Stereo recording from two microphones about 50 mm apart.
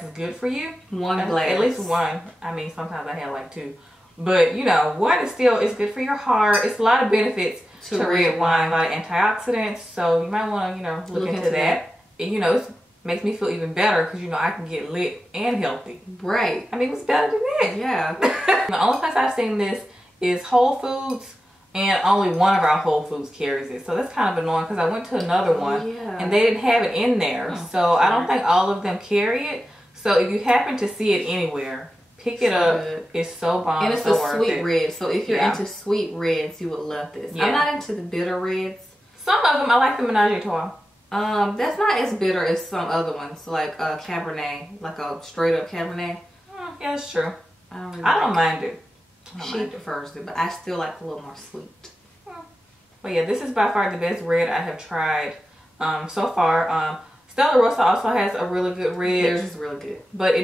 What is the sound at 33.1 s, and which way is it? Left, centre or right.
A woman's voice, centre.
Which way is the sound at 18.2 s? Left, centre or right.
Centre.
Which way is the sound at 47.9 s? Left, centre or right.
Centre.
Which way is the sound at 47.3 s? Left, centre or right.
Centre.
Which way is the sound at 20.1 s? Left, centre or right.
Centre.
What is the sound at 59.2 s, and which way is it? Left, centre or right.
A woman's voice, centre.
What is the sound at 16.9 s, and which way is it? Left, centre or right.
Speech, centre.